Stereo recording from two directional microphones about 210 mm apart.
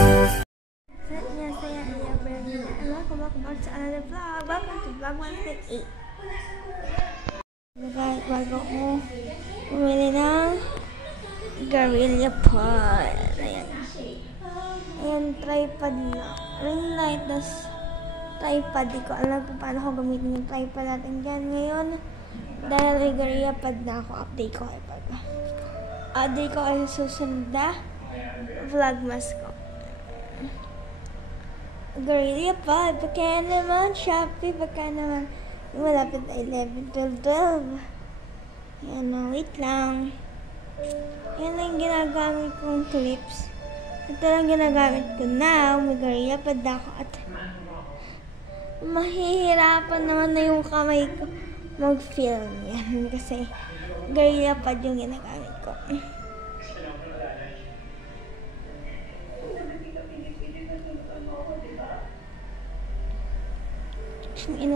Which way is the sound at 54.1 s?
30° right (ahead or behind).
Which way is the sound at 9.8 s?
30° right (ahead or behind).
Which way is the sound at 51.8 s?
15° right (ahead or behind).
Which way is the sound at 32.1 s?
25° right (ahead or behind).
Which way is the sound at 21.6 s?
20° right (ahead or behind).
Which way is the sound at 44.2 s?
30° right (ahead or behind).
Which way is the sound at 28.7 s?
5° right (ahead or behind).